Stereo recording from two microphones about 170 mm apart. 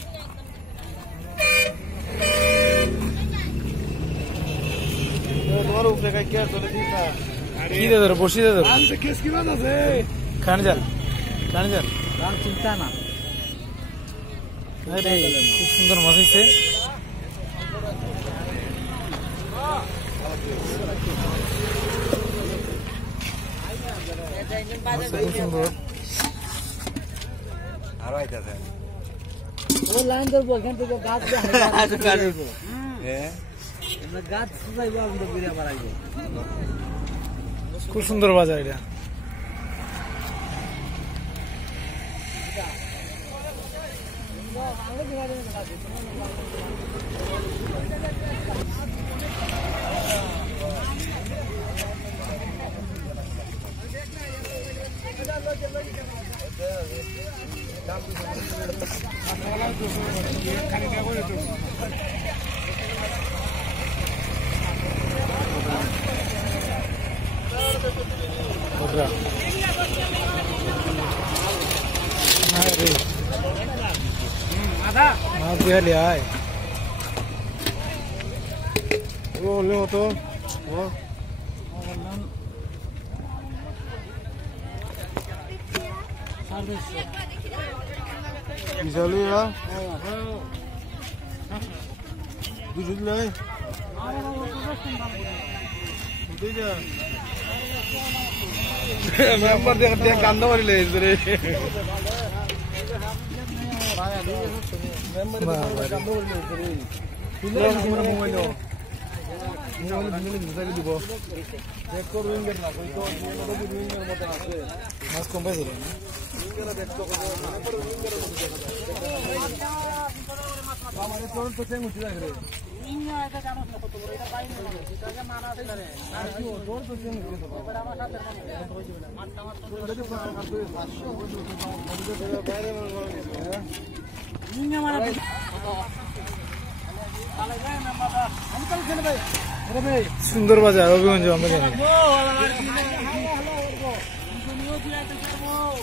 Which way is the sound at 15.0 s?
70° left (ahead or behind).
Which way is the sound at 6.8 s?
60° left (ahead or behind).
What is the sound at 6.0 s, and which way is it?
Speech, 45° left (ahead or behind).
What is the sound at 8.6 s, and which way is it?
Speech, 70° left (ahead or behind).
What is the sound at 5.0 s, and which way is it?
Vehicle, 40° left (ahead or behind).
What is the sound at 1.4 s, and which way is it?
Vehicle, 60° left (ahead or behind).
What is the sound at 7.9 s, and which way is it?
Speech, centre (ahead or behind).